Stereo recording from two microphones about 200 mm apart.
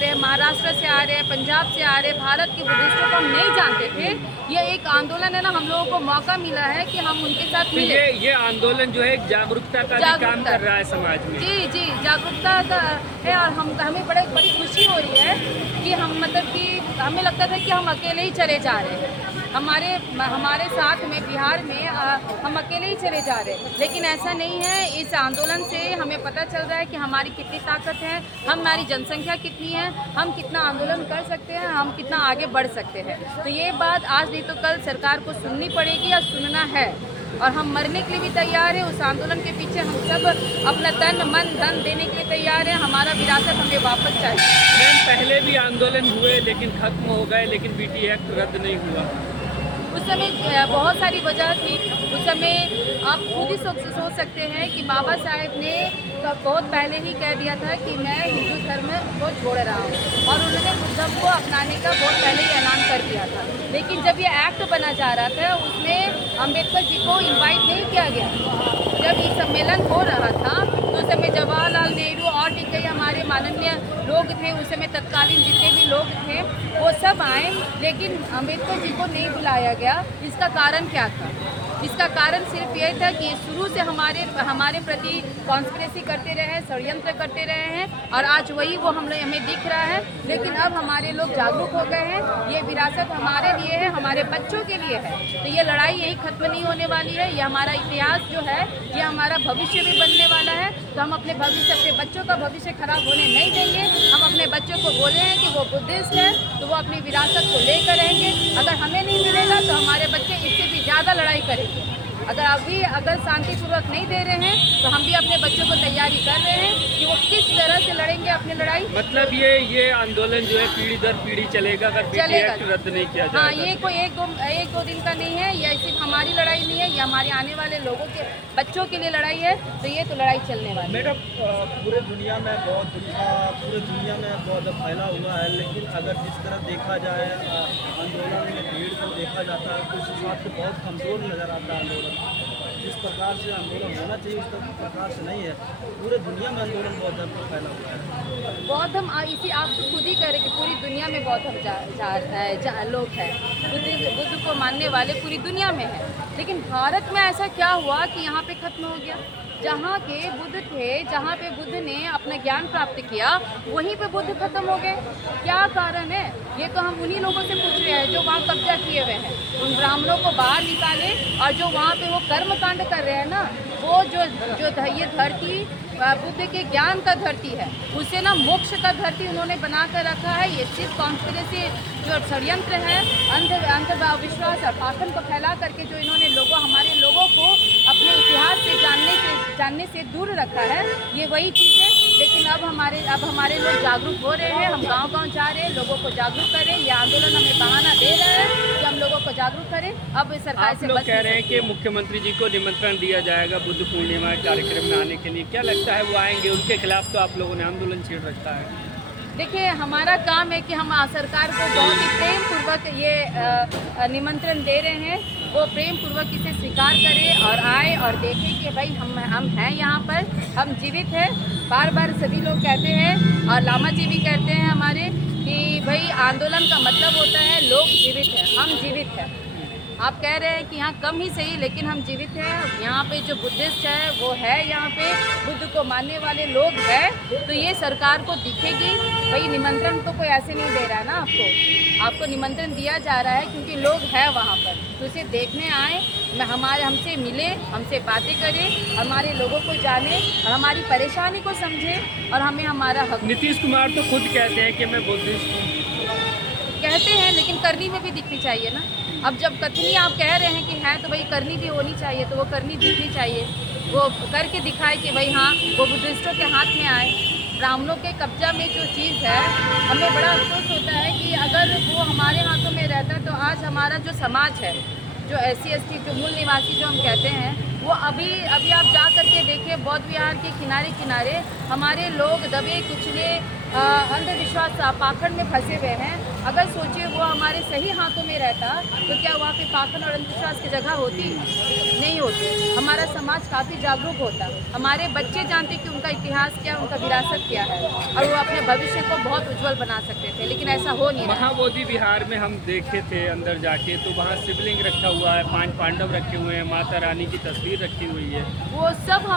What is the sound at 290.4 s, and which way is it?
Speech, 10° right (ahead or behind).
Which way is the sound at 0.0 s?
5° right (ahead or behind).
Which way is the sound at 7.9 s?
55° right (ahead or behind).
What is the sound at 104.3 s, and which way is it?
Speech, 5° right (ahead or behind).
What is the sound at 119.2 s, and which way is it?
Speech, 55° right (ahead or behind).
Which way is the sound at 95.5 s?
10° right (ahead or behind).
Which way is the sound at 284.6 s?
10° right (ahead or behind).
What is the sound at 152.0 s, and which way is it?
Speech, 5° right (ahead or behind).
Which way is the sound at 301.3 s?
60° right (ahead or behind).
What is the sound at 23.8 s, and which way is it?
Speech, 5° right (ahead or behind).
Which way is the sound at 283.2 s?
10° right (ahead or behind).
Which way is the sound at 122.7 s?
55° right (ahead or behind).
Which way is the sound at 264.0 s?
5° left (ahead or behind).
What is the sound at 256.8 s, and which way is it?
Speech, centre (ahead or behind).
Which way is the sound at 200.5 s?
60° right (ahead or behind).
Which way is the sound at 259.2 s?
5° right (ahead or behind).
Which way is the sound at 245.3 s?
5° right (ahead or behind).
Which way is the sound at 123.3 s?
5° right (ahead or behind).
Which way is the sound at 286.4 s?
10° right (ahead or behind).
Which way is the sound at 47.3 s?
55° right (ahead or behind).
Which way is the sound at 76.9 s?
10° right (ahead or behind).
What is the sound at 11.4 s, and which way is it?
Speech, 5° right (ahead or behind).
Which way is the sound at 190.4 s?
10° right (ahead or behind).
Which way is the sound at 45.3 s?
60° right (ahead or behind).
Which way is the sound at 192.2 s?
10° right (ahead or behind).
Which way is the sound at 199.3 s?
10° right (ahead or behind).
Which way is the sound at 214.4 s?
10° right (ahead or behind).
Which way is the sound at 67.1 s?
5° right (ahead or behind).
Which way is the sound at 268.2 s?
5° right (ahead or behind).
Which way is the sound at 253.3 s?
40° right (ahead or behind).